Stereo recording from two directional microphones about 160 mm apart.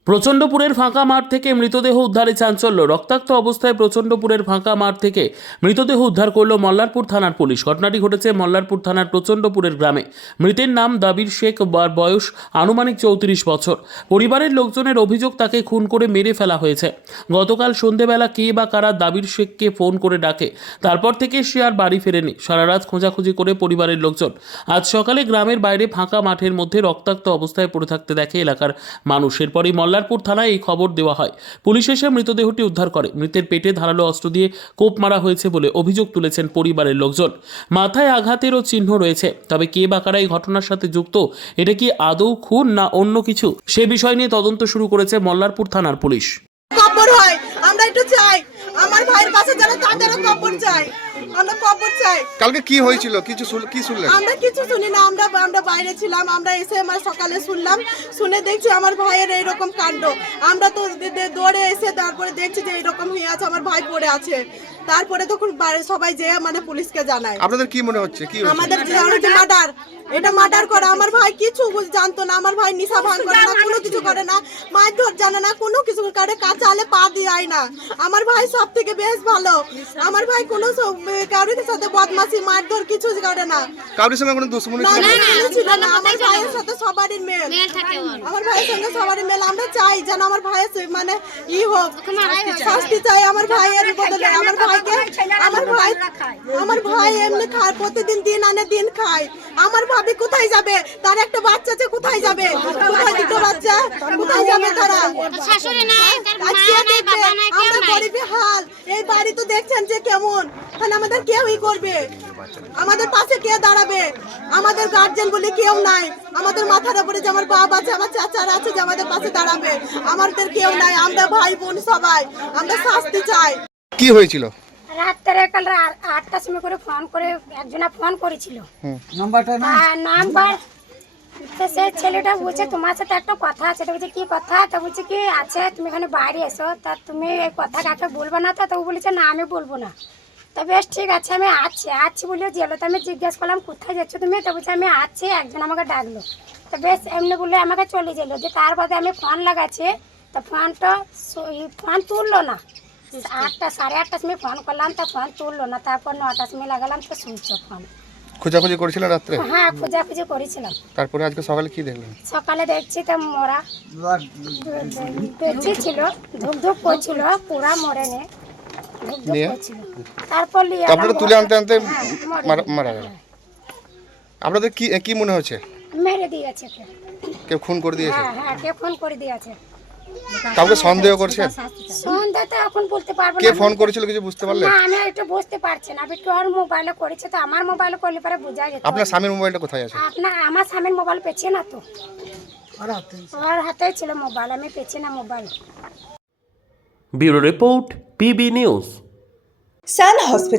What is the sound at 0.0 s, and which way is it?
Speech, 20° right (ahead or behind).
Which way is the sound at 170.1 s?
30° left (ahead or behind).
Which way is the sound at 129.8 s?
30° left (ahead or behind).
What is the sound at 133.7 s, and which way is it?
A woman's voice, 30° left (ahead or behind).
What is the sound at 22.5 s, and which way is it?
Speech, 25° right (ahead or behind).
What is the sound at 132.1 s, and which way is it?
A woman's voice, 30° left (ahead or behind).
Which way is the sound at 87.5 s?
50° left (ahead or behind).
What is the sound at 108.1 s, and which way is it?
A woman's voice, 30° left (ahead or behind).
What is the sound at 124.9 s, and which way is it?
A woman's voice, 25° left (ahead or behind).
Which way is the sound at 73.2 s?
70° left (ahead or behind).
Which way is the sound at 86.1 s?
45° left (ahead or behind).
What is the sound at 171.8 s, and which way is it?
Speech, 30° left (ahead or behind).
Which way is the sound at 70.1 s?
35° left (ahead or behind).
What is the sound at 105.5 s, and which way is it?
Speech, 50° left (ahead or behind).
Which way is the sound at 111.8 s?
25° left (ahead or behind).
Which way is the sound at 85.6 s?
30° left (ahead or behind).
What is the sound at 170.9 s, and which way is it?
Speech, 10° left (ahead or behind).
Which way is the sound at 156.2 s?
30° left (ahead or behind).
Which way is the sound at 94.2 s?
90° left.